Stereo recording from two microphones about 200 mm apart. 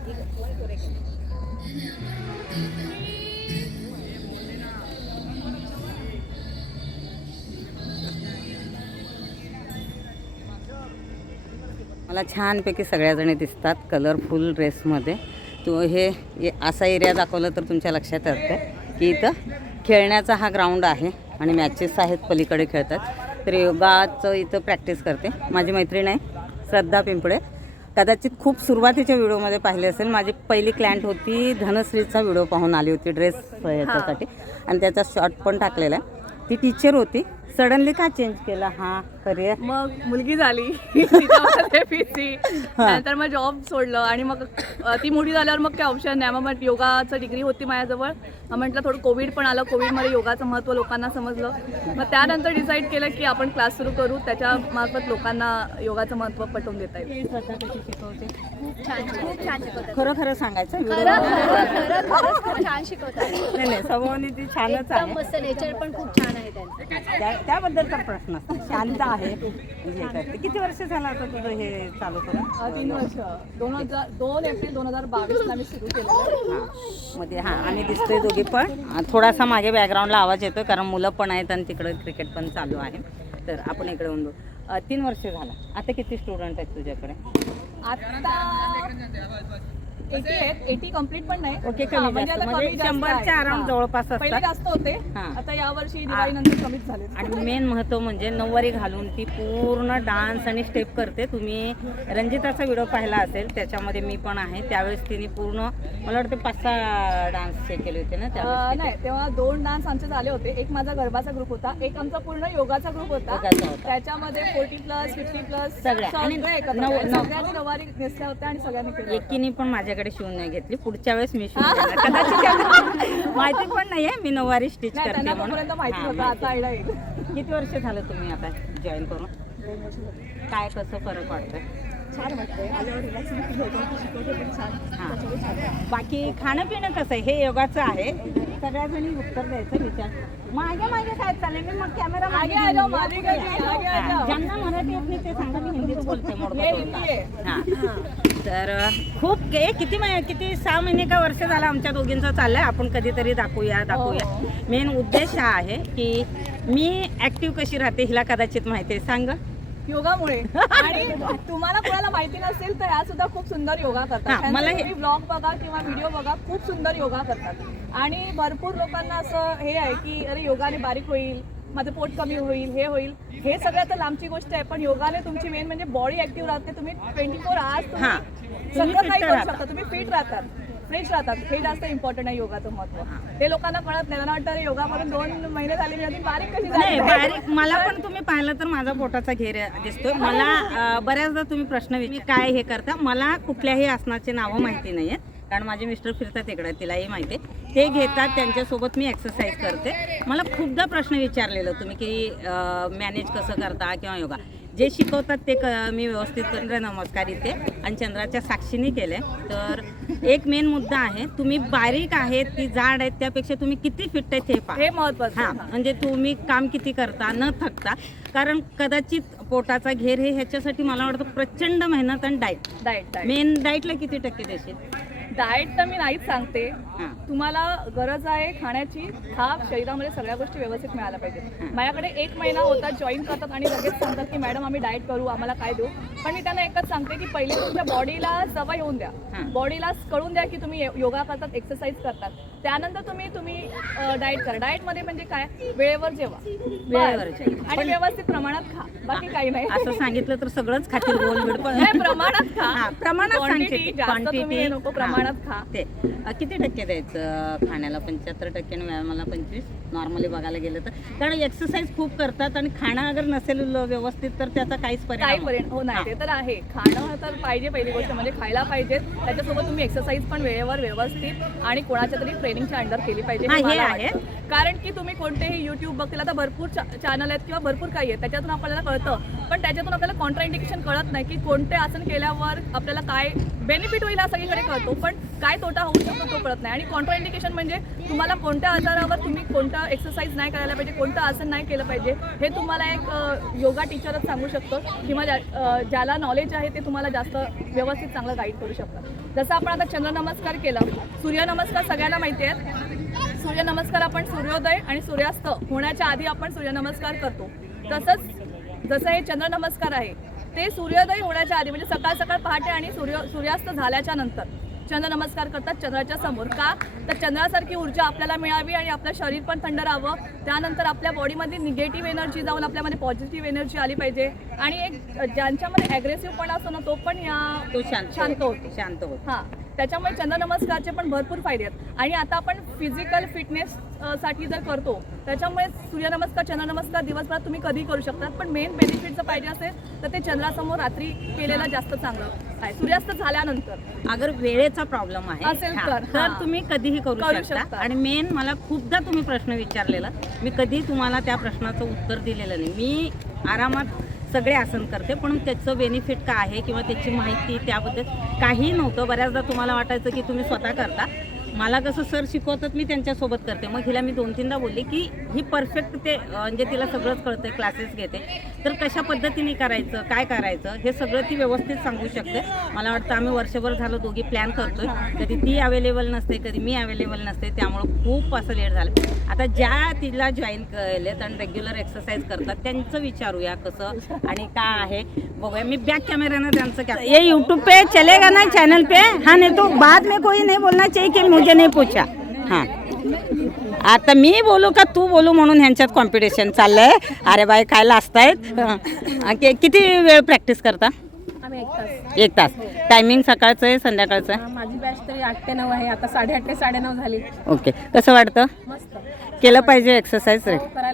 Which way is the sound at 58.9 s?
5° left (ahead or behind).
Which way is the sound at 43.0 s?
5° left (ahead or behind).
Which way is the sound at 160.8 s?
15° right (ahead or behind).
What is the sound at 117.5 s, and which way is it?
A woman's voice, 15° right (ahead or behind).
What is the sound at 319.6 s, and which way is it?
A woman's voice, 10° right (ahead or behind).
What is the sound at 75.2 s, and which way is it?
Speech, 60° left (ahead or behind).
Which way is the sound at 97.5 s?
5° left (ahead or behind).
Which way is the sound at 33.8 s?
10° left (ahead or behind).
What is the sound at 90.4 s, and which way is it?
A woman's voice, 15° right (ahead or behind).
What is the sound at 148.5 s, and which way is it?
Speech, centre (ahead or behind).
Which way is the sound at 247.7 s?
10° right (ahead or behind).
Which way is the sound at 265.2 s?
10° right (ahead or behind).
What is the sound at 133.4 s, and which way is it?
Speech, 45° right (ahead or behind).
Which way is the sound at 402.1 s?
5° left (ahead or behind).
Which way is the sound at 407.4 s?
10° left (ahead or behind).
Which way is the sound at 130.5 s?
Centre (ahead or behind).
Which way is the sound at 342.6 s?
10° right (ahead or behind).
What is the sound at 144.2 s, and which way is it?
Speech, 5° left (ahead or behind).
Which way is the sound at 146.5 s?
15° right (ahead or behind).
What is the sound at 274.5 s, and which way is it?
Speech, 10° right (ahead or behind).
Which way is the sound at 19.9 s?
5° right (ahead or behind).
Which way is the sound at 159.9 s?
15° right (ahead or behind).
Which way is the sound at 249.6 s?
5° left (ahead or behind).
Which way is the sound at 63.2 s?
20° left (ahead or behind).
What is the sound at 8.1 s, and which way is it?
Music, 30° right (ahead or behind).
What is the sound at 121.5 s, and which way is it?
A woman's voice, 15° right (ahead or behind).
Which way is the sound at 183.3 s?
10° right (ahead or behind).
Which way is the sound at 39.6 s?
10° left (ahead or behind).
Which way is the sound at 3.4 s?
40° right (ahead or behind).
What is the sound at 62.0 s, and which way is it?
Speech, 15° left (ahead or behind).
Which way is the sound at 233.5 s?
15° right (ahead or behind).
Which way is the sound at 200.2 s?
Centre (ahead or behind).